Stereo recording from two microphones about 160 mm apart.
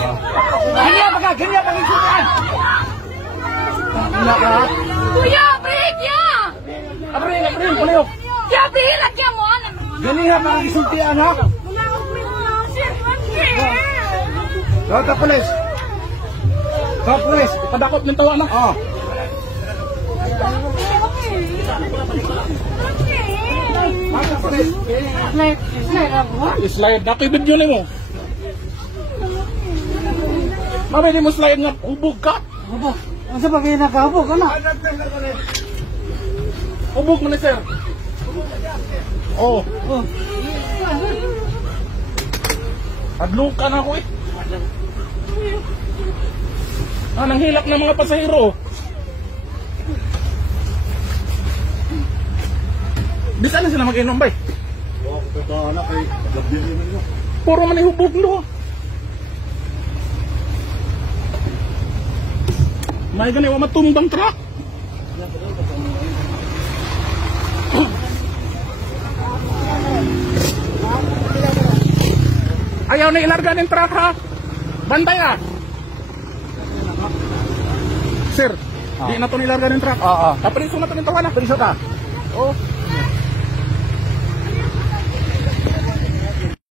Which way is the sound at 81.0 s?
20° right (ahead or behind).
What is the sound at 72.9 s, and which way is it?
A man's voice, 10° right (ahead or behind).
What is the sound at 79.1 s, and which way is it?
A man's voice, 15° left (ahead or behind).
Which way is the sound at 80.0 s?
Centre (ahead or behind).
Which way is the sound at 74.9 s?
25° left (ahead or behind).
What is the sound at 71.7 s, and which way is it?
Vehicle, 40° right (ahead or behind).